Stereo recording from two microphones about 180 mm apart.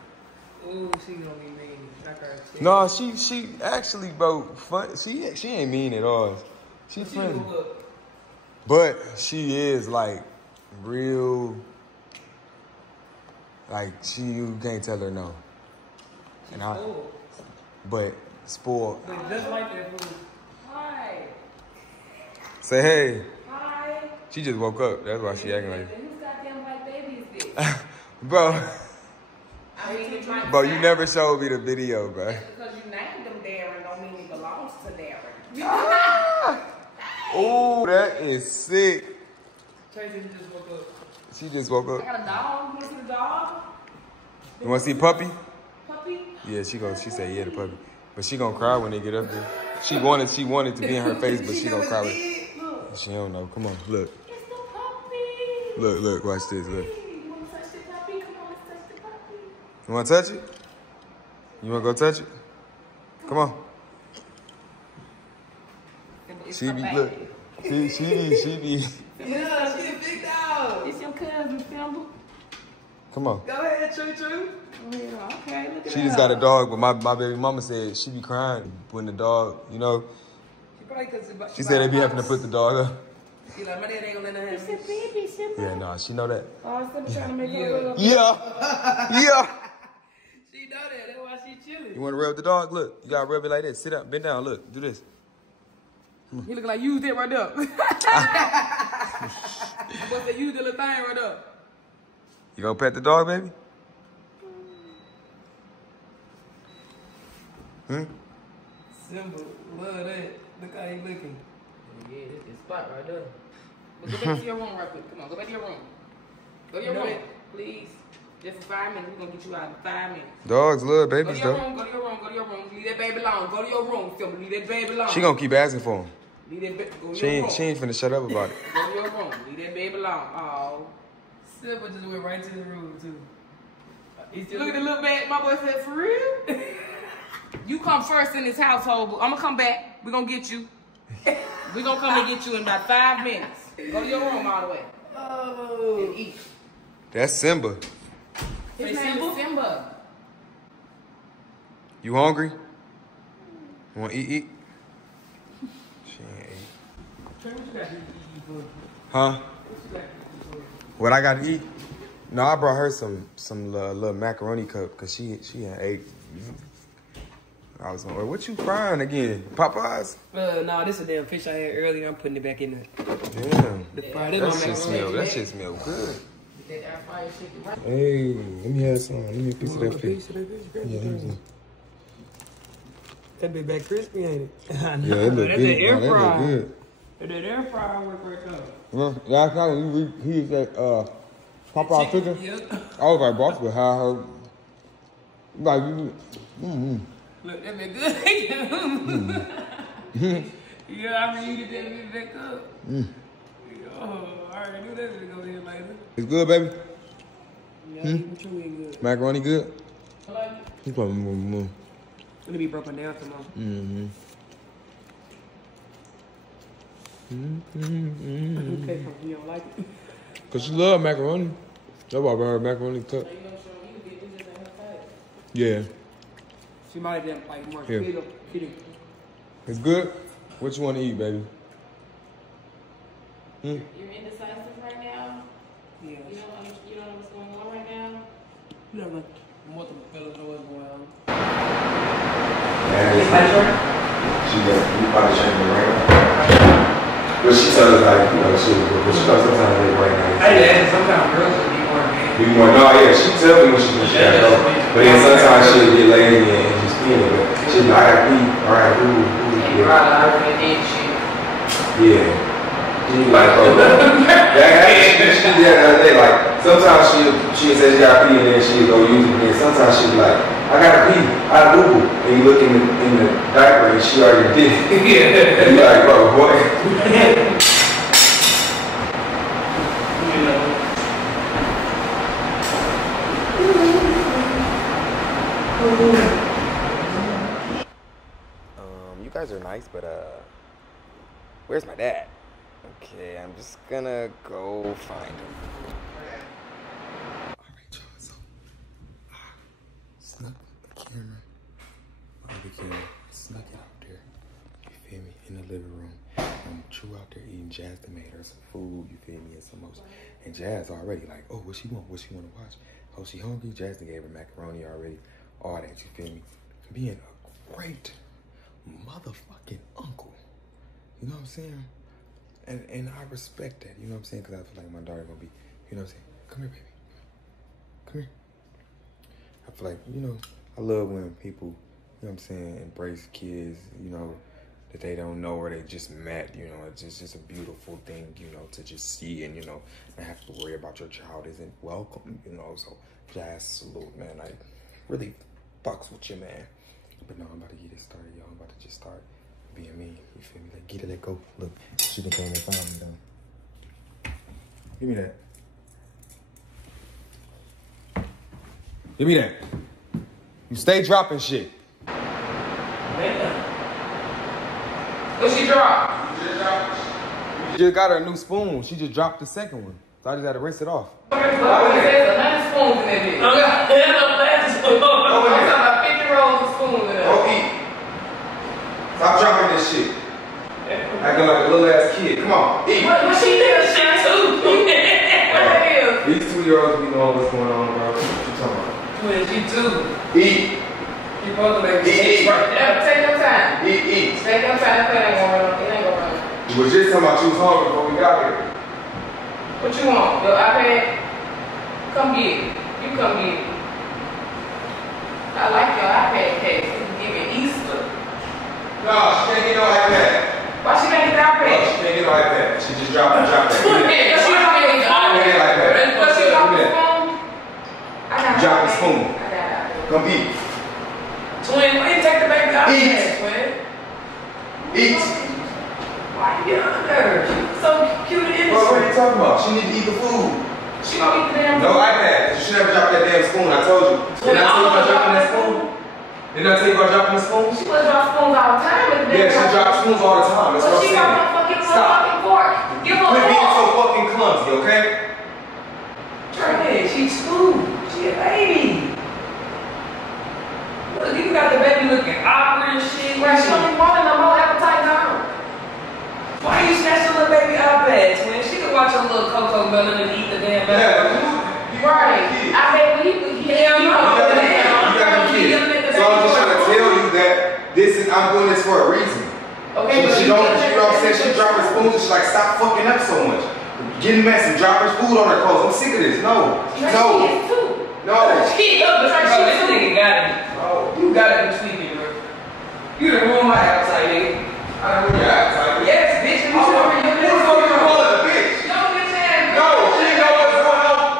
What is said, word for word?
Oh, she gonna be mean. No, she she actually, bro, fun. She she ain't mean at all. She friendly, but she is like real. Like she, you can't tell her no. She's and I, spoiled. But spoiled. But just like that food. Hi. Say hey. Hi. She just woke up. That's why she acting like. Whose goddamn white baby is this? Bro. I mean, bro, you never showed me the video, bro. Just because you named them Darren don't mean it belongs to Darren. Ah! Oh, that is sick. Tracy just woke up. She just woke up. I got a dog. You want to see the dog? You want to see Puppy? Puppy? Yeah, she gonna. She said yeah, the puppy. But she gonna cry when they get up there. She wanted. She wanted to be in her face, but she gonna cry with it. She don't know. Come on, look. It's the puppy. Look, look. Watch this. Look. You want to touch it? You want to go touch it? Come on. It's she be, look. She, she be, she be. Yeah, she a big dog. It's your cousin, Simba. Come on. Go ahead, True True. Yeah, okay, look at She just got a dog, but my, my baby mama said she be crying when the dog, you know. She, probably she, she said they be having to put the dog up. She like, my dad ain't gonna let her have it. It's a baby, Simba. Yeah, nah, she know that. Oh, Simba trying to make her little. Yeah. Yeah. She know that. That's why she chilling. You want to rub the dog? Look, you gotta rub it like this. Sit up, bend down. Look, do this. He look like you used it right there. But they used the little thing right there. You gonna pet the dog, baby? Hmm. Simba, love that. Look how he looking. Yeah, this is spot right there. But go back to your room right quick. Come on, go back to your room. Go to your room, please. Just for five minutes, we're gonna get you out in five minutes. Dogs love babies, though. Go to your room, go to your room, go to your room. Leave that baby alone. Go to your room, Simba. Leave that baby alone. She gonna keep asking for him. Leave that baby. Go to she your ain't, room. She ain't finna shut up about it. Go to your room. Leave that baby alone. Oh. Simba just went right to the room, too. Look at the little bag. My boy said, for real? You come first in this household. I'm gonna come back. We're gonna get you. We're gonna come and get you in about five minutes. Go to your room all the way. Oh. And eat. That's Simba. His name is Simba. You hungry? You want to eat, eat? She ain't eat. What you got to eat for? Huh? What you got to eat for? What I got to eat? No, I brought her some some uh, little macaroni cup because she she had ate. I was like, what you frying again? Popeyes? Uh, no, this is a damn fish I had earlier. I'm putting it back in there. Damn. The fry, that shit smell. That shit smell good. Hey, let me have some. Let me a piece of that fish. Yeah, here's it. That bit back crispy, ain't it? Yeah, it look good. Air no, that look good. That air fryer work right there. Well, last night we he was at uh, Popeye Chicken. Yep. I was like, boss with high her. Like, mm-hmm. Look, that bit good. mm-hmm. Yeah, I mean, you get that bit back up. Mm. Oh, I already knew that was gonna go in later. It's good, baby? Yeah, hmm? What you eat good? Macaroni good? I like it. He's probably more, more. It's gonna be broken down tomorrow. Mm-hmm. Mm-hmm. Okay, you don't like it? Because she love macaroni. That's why I brought her macaroni cup. Yeah. She might have like more yeah. Kidding. It's good? What you want to eat, baby? Hmm? You're indecisive right now? Yes. You don't, you don't know what's going on right now? You don't know. Multiple fellas know what's going on. Yeah, she got, we probably changed the rain. But she told us like, you know, she was good. But she thought sometimes they rain out. Hey, yeah, sometimes girls would be more man. Be more, no, yeah, she tell me when she was yeah, go. But then sometimes she'll get lazy and just feeling it. She's like, I gotta pee, all right, ooh, ooh, yeah. Right, I already did shit. Yeah. She like, oh, that, she, she did the other day. Like, sometimes she she say she got pee and then she'll go use it again. Sometimes she'll be like, I gotta pee, I boo boo. And you look in the, in the diaper and she already did it. Yeah. And you're like, bro, boy. You know. Um, you guys are nice, but uh, where's my dad? Okay, I'm just gonna go find him. Alright, y'all, so I snuck the camera, oh, the camera, snuck it out there, you feel me, in the living room. I'm True out there eating. Jazz that made her some food, you feel me, and some most. And Jazz already like, oh, what she want, what she want to watch? Oh, she hungry? Jazz gave her macaroni already, all that, you feel me? Being a great motherfucking uncle, you know what I'm saying? And and I respect that, you know what I'm saying? Because I feel like my daughter gonna be, you know what I'm saying? Come here, baby. Come here. I feel like, you know, I love when people, you know what I'm saying, embrace kids, you know, that they don't know or they just met, you know. It's just, just a beautiful thing, you know, to just see and, you know, not have to worry about your child isn't welcome, you know. So, Jazz, salute, man. I really fucks with you, man. But no, I'm about to get it started, y'all. I'm about to just start being mean, you feel me? Like, get it, let go. Look, she can throw me find me down. Give me that. Give me that. You stay dropping shit. Man. What she dropped? She just dropped. She just got her a new spoon. She just dropped the second one. So I just had to rinse it off. There's a lot of spoons in that bitch. Oh, yeah. There's a lot of spoons. Oh, we're talking about fifty rolls of spoons in there. Go eat. Stop dropping this shit. Acting like a little ass kid. Come on, eat. What, what she did? Shit too. What that is? These two year olds be knowing what's going on, bro. What you talking about? Well, she too. Eat. You both make eat. Eat. Yeah, take your time. Eat, eat. Take your time. It ain't gonna run. It ain't gonna run. You was just talking about you was hungry before we got here. What you want? Your iPad? Come get it. You come get it. I like your iPad case. It's giving Easter. No, she can't get no iPad. Why she can't get the iPad? No, she can't get no iPad. She just dropped it, dropped it. Because she don't get the iPad. Because she dropped the spoon? I got it. Drop the spoon. I got it. Come eat. Twin, why you take the baby iPad, twin? Eat. Why you get under her? She's so cute and innocent. Bro, what are you talking about? She need to eat the food. She gonna eat the damn food. No iPad. You should never drop that damn spoon. I told you. Didn't I tell you about dropping that spoon? Didn't I tell you about dropping the spoon? She was dropping spoons all the time. With the yeah, she drops spoons all the time. That's so what I'm saying. She got no fucking fucking fork. Give her a fork. Quit being so fucking clumsy, okay? Try it. She's food. She a baby. Look, you got the baby looking awkward and shit. Right, she don't even want no more appetite now. Why you snatch the little baby iPad, twin? She could watch a little Coco Melon and eat the damn baby. Yeah, right. I bet we could hear you. You got no kids. So I'm just trying to tell you that this is, I'm doing this for a reason. Okay, she, she don't, you know what I'm saying? She dropping spoons and she's like, stop fucking up so much. Getting messy, dropping food on her clothes. I'm sick of this. No. No. She is too. No. She is. Bro, this nigga got it. Oh. You gotta be tweaking, bro. You done ruined my appetite, nigga. I done ruined your appetite. Yes, bitch. You oh,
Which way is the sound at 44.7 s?
15° left (ahead or behind).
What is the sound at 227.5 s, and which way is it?
Speech, centre (ahead or behind).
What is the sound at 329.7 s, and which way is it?
Speech, centre (ahead or behind).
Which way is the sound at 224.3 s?
Centre (ahead or behind).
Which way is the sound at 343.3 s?
10° left (ahead or behind).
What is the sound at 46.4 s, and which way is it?
Speech, 15° left (ahead or behind).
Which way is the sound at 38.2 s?
30° left (ahead or behind).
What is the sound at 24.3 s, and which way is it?
A man's voice, 5° left (ahead or behind).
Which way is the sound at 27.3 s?
5° left (ahead or behind).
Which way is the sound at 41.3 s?
30° left (ahead or behind).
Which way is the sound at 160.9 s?
20° left (ahead or behind).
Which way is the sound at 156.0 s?
10° left (ahead or behind).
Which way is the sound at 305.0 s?
Centre (ahead or behind).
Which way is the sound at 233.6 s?
Centre (ahead or behind).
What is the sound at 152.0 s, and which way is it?
A man's voice, centre (ahead or behind).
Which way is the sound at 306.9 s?
5° left (ahead or behind).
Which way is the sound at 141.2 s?
25° left (ahead or behind).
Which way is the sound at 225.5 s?
Centre (ahead or behind).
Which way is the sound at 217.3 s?
Centre (ahead or behind).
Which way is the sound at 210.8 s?
Centre (ahead or behind).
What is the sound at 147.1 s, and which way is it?
A man's voice, centre (ahead or behind).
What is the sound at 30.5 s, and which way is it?
A man's voice, 15° left (ahead or behind).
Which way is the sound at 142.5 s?
40° left (ahead or behind).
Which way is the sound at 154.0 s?
5° left (ahead or behind).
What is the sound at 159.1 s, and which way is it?
A man's voice, 25° left (ahead or behind).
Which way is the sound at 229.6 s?
Centre (ahead or behind).